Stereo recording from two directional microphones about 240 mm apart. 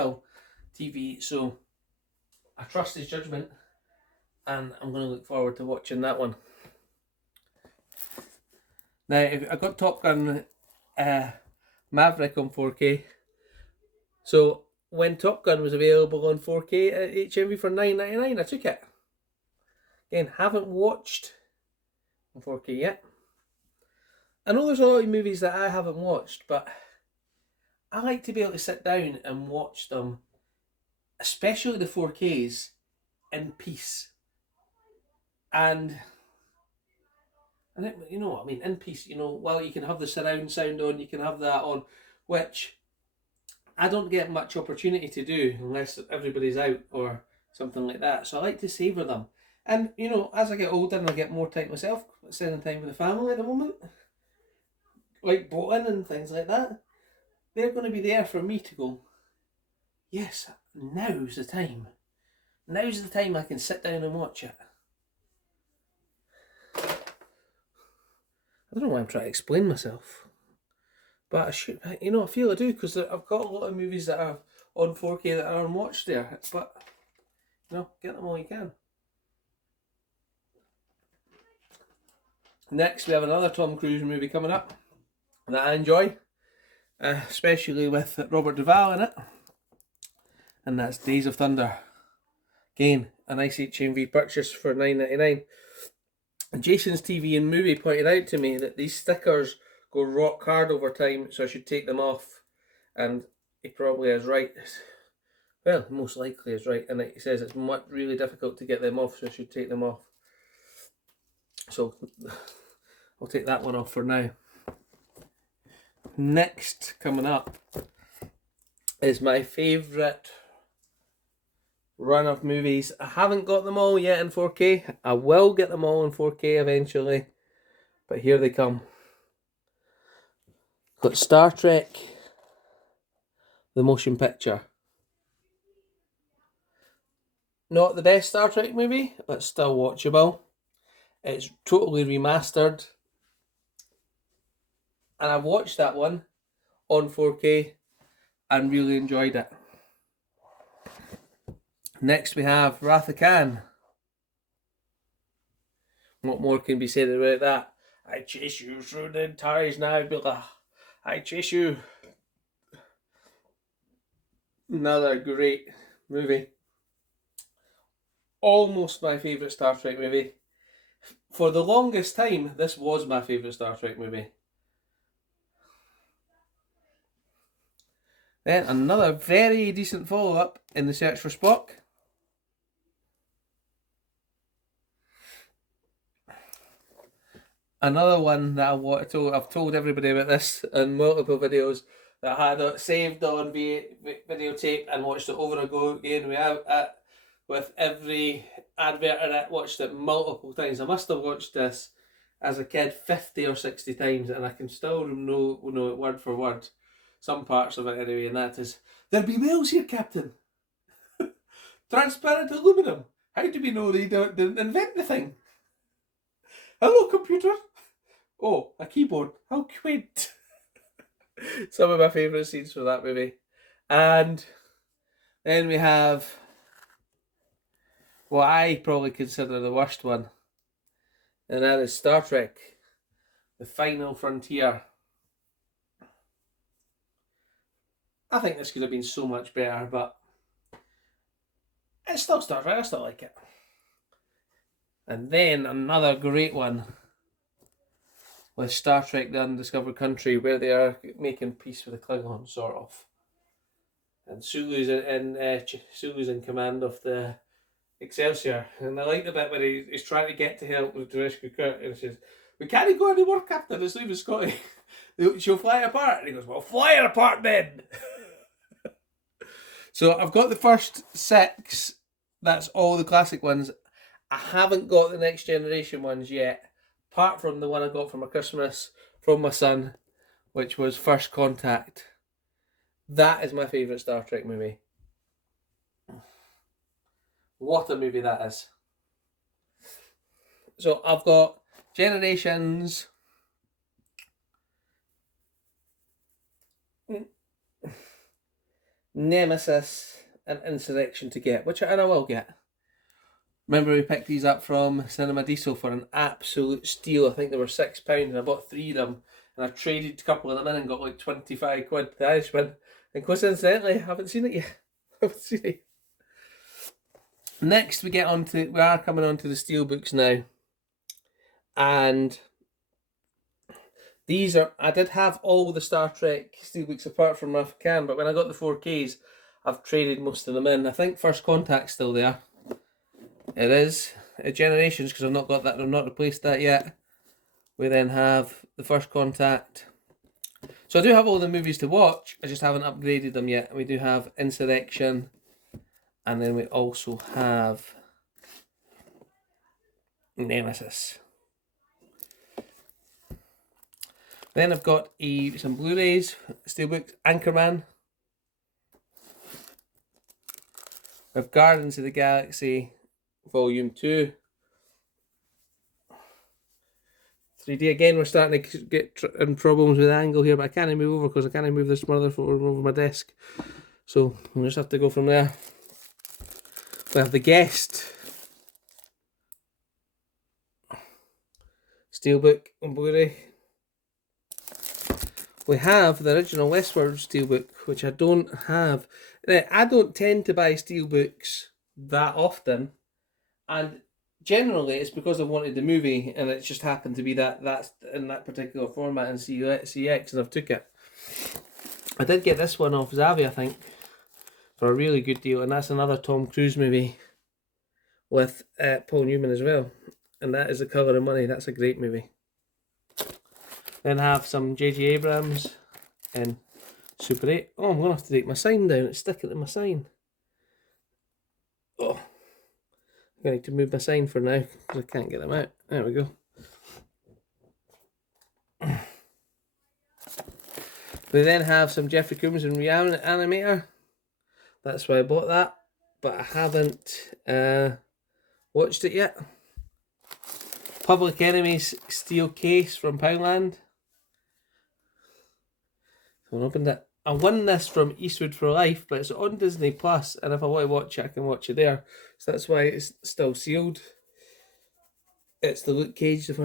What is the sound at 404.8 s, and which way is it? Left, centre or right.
Speech, left.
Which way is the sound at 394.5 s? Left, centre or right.
Left.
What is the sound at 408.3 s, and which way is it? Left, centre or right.
Speech, left.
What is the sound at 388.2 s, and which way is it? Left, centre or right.
Speech, left.